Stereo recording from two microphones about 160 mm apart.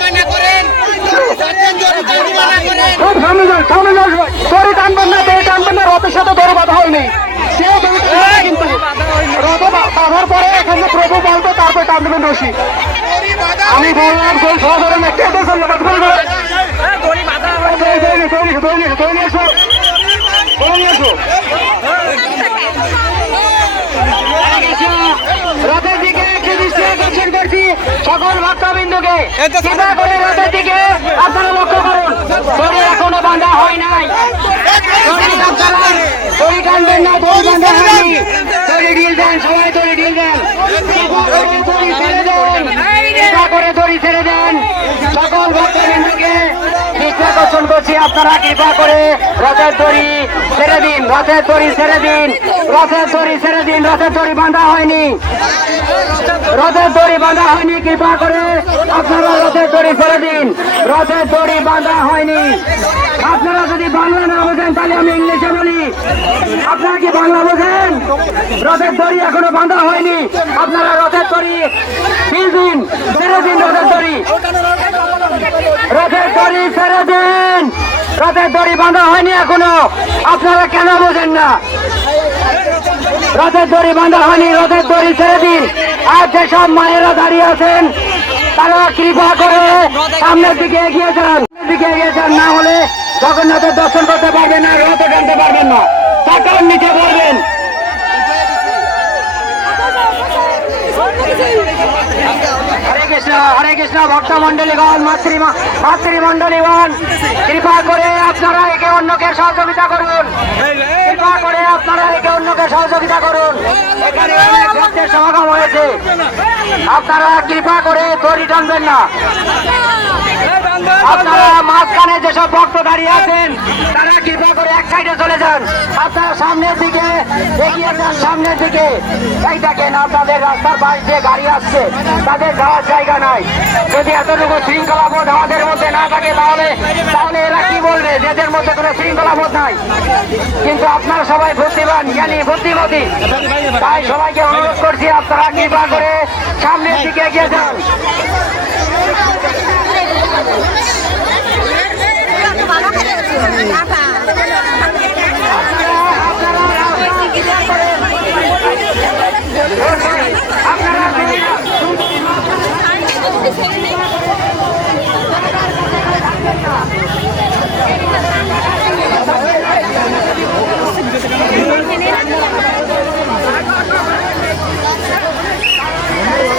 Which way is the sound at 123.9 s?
90° left.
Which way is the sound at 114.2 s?
60° right (ahead or behind).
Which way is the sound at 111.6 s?
10° right (ahead or behind).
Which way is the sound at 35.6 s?
30° right (ahead or behind).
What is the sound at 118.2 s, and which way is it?
A man's voice, 10° right (ahead or behind).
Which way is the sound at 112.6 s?
20° right (ahead or behind).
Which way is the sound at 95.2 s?
55° right (ahead or behind).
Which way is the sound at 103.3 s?
25° right (ahead or behind).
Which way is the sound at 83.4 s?
Centre (ahead or behind).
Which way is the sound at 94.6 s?
90° right.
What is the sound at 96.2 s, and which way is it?
A man's voice, 40° right (ahead or behind).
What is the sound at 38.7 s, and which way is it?
Speech, 90° right.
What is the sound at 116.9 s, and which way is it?
Music, 5° right (ahead or behind).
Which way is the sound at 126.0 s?
25° right (ahead or behind).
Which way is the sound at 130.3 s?
25° right (ahead or behind).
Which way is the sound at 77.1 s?
10° left (ahead or behind).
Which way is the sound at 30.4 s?
Centre (ahead or behind).